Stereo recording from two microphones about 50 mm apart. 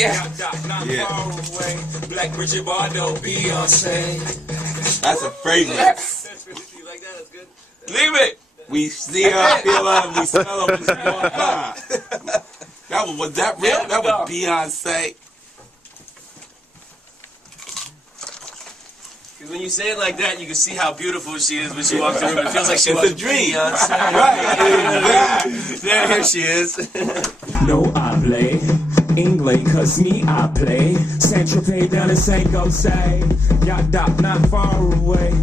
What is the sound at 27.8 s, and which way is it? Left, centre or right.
Speech, left.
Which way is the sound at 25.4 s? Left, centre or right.
Centre.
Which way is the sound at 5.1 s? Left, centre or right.
Centre.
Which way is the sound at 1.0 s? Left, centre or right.
Left.